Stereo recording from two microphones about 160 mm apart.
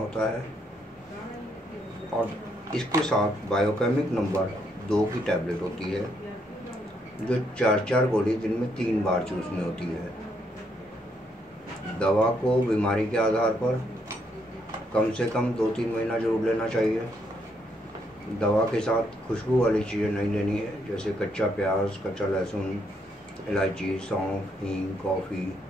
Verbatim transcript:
होता है और इसके साथ बायोकेमिक नंबर दो की टैबलेट होती है जो चार चार गोली दिन में तीन बार चूसनी होती है। दवा को बीमारी के आधार पर कम से कम दो तीन महीना जरूर लेना चाहिए। दवा के साथ खुशबू वाली चीज़ें नहीं लेनी है, जैसे कच्चा प्याज, कच्चा लहसुन, इलायची, सौंफ, हींग, कॉफ़ी।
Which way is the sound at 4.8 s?
5° left (ahead or behind).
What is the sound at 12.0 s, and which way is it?
Speech, 5° left (ahead or behind).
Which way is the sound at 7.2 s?
5° left (ahead or behind).